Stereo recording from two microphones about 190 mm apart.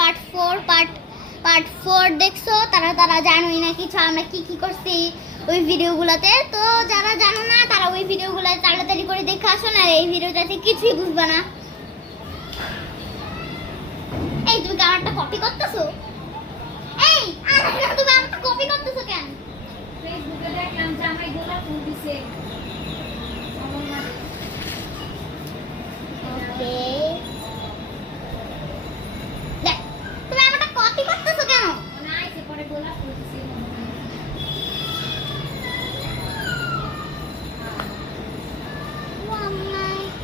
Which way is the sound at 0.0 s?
20° right (ahead or behind).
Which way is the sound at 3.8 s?
15° right (ahead or behind).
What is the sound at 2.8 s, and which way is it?
A child's voice, 40° left (ahead or behind).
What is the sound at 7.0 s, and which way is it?
A child's voice, 15° right (ahead or behind).